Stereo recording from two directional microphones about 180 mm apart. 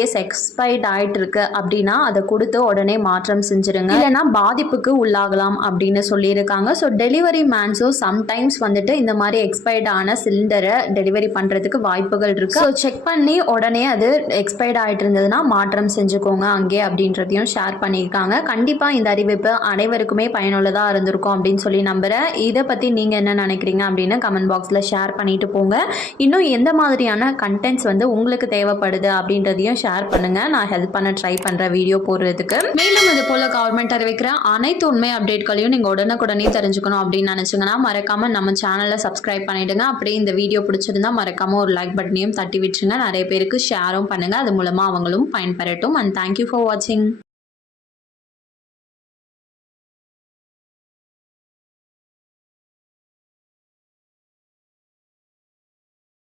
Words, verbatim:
Expired ஆயிட்டு இருக்கு அப்படின்னா அதை கொடுத்து உடனே மாற்றம் செஞ்சிருங்க, இல்லைன்னா பாதிப்புக்கு உள்ளாகலாம் அப்படின்னு சொல்லியிருக்காங்க. ஸோ டெலிவரி மேன்ஸும் சம்டைம்ஸ் வந்துட்டு இந்த மாதிரி எக்ஸ்பைர்ட் ஆன சிலிண்டரை டெலிவரி பண்றதுக்கு வாய்ப்புகள் இருக்கு. ஸோ செக் பண்ணி உடனே அது எக்ஸ்பைர்ட் ஆயிட்டு இருந்ததுன்னா மாற்றம் செஞ்சுக்கோங்க அங்கே அப்படின்றதையும் ஷேர் பண்ணியிருக்காங்க. கண்டிப்பா இந்த அறிவிப்பு அனைவருக்குமே பயனுள்ளதா இருந்திருக்கும் அப்படின்னு சொல்லி நம்புறேன். இதை பத்தி நீங்க என்ன நினைக்கிறீங்க அப்படின்னு கமெண்ட் பாக்ஸ்ல ஷேர் பண்ணிட்டு போங்க. இன்னும் எந்த மாதிரியான கண்டென்ட்ஸ் வந்து உங்களுக்கு தேவைப்படுது அப்படின்றதையும் ஷேர் பண்ணுங்க. நான் ஹெல்ப் பண்ண ட்ரை பண்ற வீடியோ போடுறதுக்கு. மேலும் இது போல கவர்மெண்ட் அறிவிக்கிற அனைத்து உண்மை அப்டேட்களையும் நீங்க உடனுக்குடனே தெரிஞ்சுக்கணும் அப்படின்னு நினைச்சீங்கன்னா மறக்காம நம்ம சேனலை சப்ஸ்கிரைப் பண்ணிடுங்க. அப்படியே இந்த வீடியோ பிடிச்சிருந்தா மறக்காம ஒரு லைக் பட்டனையும் தட்டி விட்டுருங்க. நிறைய பேருக்கு ஷேரும் பண்ணுங்க, அது மூலமா அவங்களும் பயன்பெறட்டும். அண்ட் தேங்க்யூ ஃபார் வாட்சிங்.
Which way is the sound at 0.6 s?
20° left (ahead or behind).